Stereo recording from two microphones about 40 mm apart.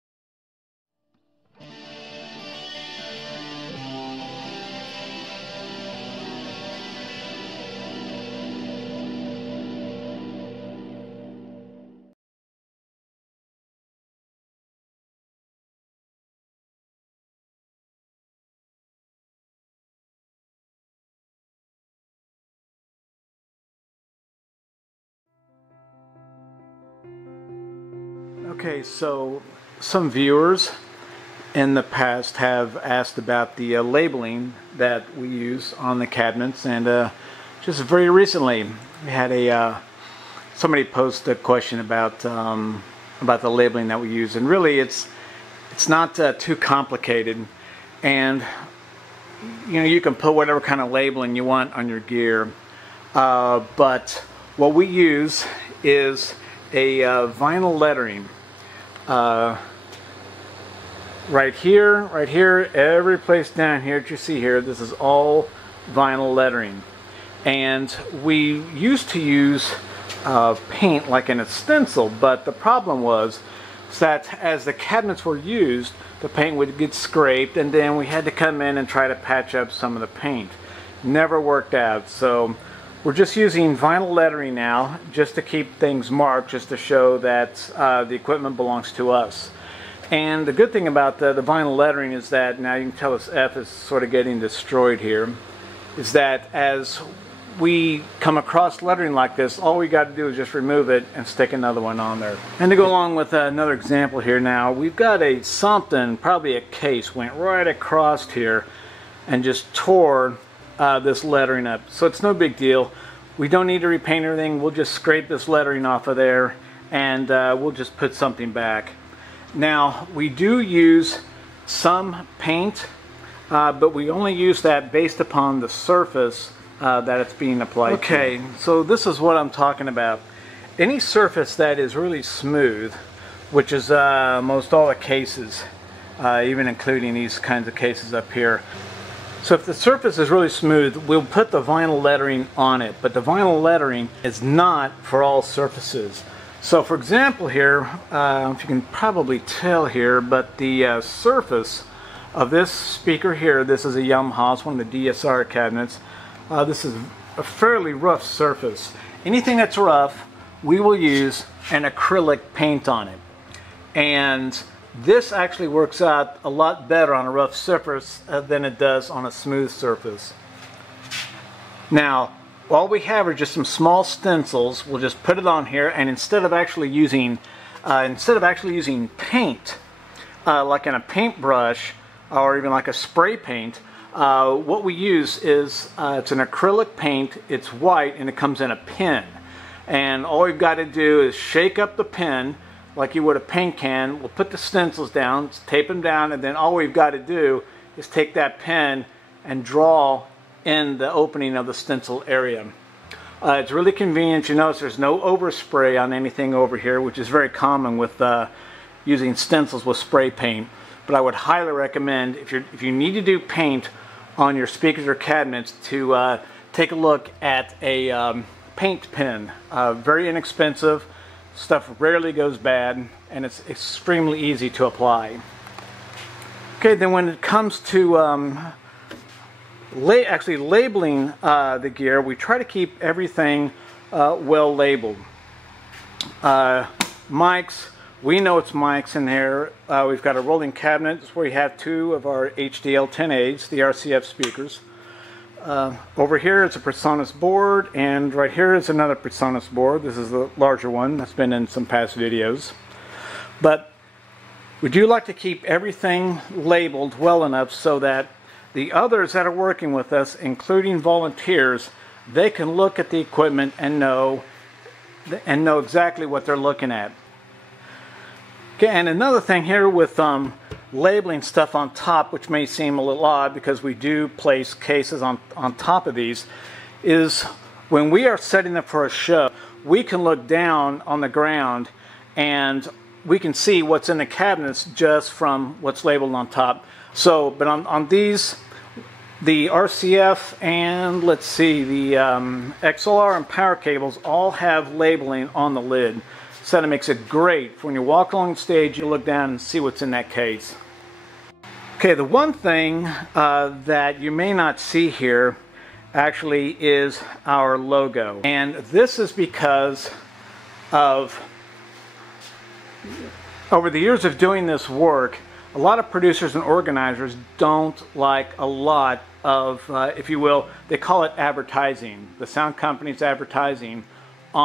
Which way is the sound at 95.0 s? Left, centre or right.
Left.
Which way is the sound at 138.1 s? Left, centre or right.
Centre.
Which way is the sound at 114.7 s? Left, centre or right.
Centre.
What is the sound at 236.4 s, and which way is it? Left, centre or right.
Speech, centre.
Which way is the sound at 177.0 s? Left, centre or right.
Right.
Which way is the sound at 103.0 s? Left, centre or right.
Centre.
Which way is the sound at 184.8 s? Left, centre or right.
Centre.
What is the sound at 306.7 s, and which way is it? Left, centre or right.
Speech, centre.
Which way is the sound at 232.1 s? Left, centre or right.
Centre.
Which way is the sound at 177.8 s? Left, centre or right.
Centre.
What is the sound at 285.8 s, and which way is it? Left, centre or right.
Speech, left.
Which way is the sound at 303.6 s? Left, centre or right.
Right.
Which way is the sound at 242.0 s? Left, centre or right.
Centre.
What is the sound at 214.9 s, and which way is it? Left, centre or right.
Speech, centre.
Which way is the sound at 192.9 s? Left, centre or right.
Right.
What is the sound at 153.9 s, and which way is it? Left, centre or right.
Speech, left.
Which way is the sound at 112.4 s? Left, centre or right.
Left.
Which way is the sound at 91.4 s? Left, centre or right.
Centre.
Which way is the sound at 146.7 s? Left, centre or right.
Centre.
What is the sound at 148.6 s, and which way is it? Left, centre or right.
Speech, centre.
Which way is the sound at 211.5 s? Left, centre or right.
Centre.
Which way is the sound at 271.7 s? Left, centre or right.
Left.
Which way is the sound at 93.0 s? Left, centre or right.
Right.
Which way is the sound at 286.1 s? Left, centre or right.
Centre.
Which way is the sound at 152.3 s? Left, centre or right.
Centre.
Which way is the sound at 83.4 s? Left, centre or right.
Centre.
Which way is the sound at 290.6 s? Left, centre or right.
Left.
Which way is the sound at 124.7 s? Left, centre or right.
Centre.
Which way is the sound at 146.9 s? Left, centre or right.
Centre.